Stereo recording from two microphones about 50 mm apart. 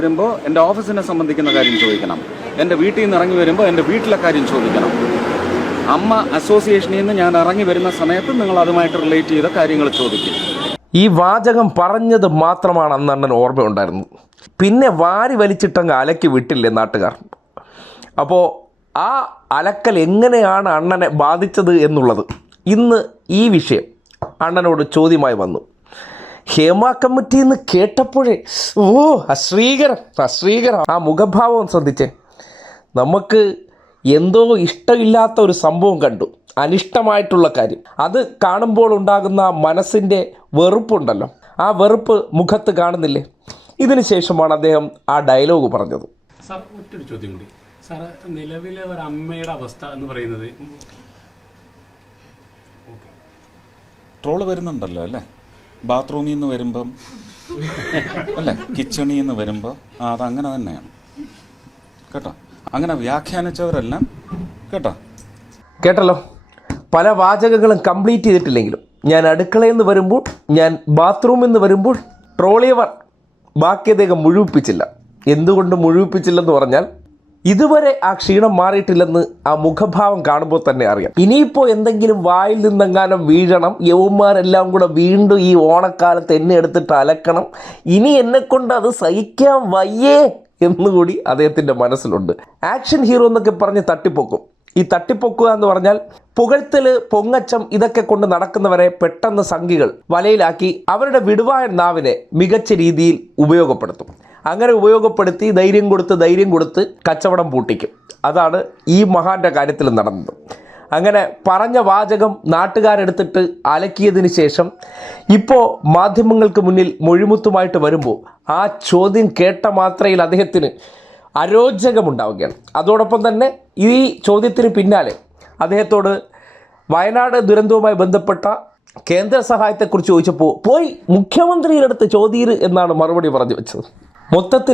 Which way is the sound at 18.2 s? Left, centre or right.
Left.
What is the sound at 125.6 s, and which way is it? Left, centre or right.
Speech, left.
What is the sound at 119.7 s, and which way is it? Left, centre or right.
Speech, centre.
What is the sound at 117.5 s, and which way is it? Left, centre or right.
Speech, left.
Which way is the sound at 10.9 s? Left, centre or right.
Centre.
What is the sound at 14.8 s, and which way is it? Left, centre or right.
Speech, left.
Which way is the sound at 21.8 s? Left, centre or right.
Left.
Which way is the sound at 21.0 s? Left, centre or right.
Left.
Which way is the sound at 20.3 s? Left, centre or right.
Centre.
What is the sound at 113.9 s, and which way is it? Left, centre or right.
Speech, left.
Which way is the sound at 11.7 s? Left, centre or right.
Left.